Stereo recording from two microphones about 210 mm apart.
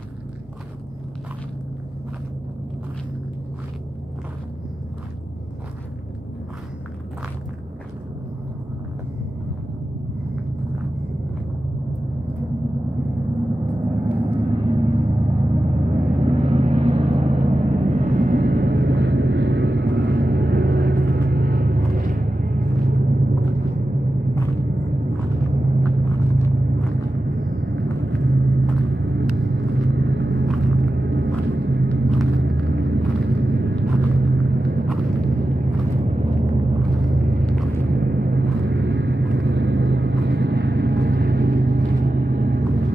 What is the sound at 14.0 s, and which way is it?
Vehicle, 25° right (ahead or behind).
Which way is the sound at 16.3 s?
30° right (ahead or behind).